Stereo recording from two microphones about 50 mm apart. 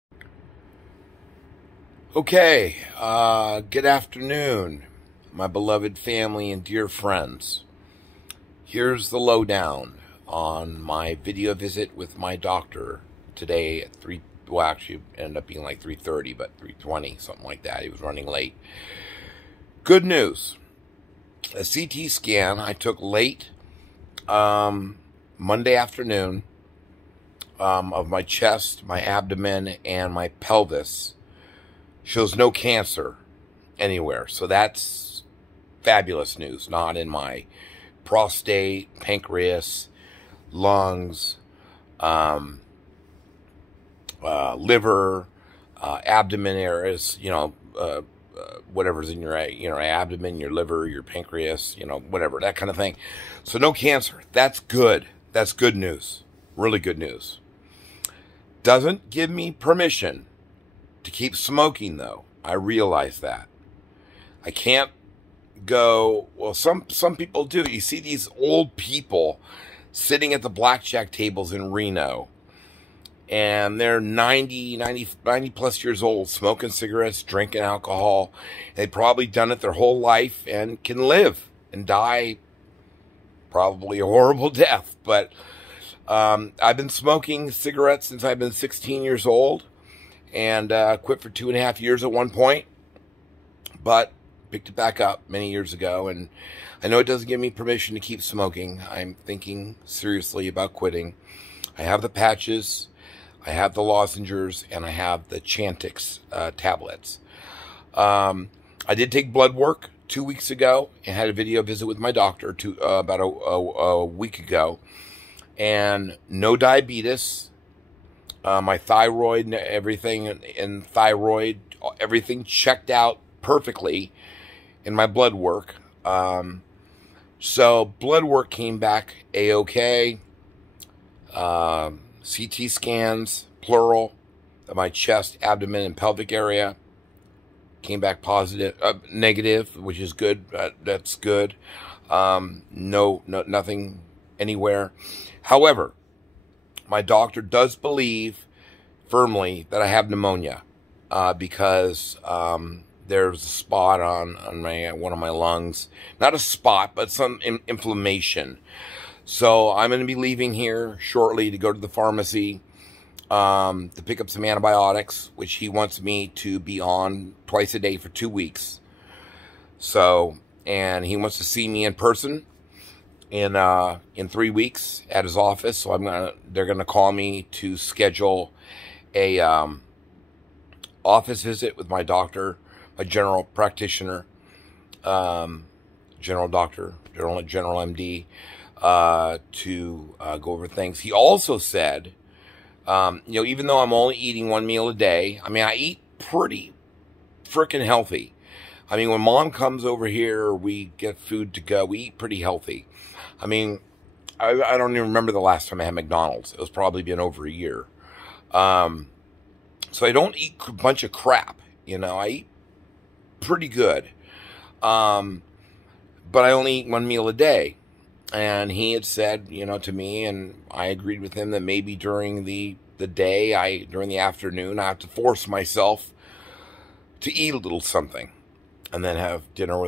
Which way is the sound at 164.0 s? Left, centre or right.
Right.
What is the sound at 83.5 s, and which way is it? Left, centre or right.
Speech, right.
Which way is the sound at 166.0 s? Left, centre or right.
Right.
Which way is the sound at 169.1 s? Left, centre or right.
Right.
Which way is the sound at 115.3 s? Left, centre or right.
Right.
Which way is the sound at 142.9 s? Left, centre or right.
Right.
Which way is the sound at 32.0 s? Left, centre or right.
Right.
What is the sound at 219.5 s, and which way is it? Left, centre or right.
A man's voice, right.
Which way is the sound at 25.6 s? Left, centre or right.
Right.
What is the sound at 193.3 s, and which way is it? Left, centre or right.
Speech, right.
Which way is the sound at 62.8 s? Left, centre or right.
Right.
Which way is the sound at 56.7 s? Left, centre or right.
Right.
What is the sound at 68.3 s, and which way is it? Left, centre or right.
Speech, right.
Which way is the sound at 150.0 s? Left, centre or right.
Right.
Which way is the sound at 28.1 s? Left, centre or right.
Right.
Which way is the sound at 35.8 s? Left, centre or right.
Right.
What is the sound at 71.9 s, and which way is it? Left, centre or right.
Speech, centre.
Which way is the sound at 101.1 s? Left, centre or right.
Right.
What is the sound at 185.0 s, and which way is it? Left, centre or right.
Speech, right.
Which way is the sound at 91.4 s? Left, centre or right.
Right.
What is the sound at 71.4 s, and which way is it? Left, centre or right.
Speech, right.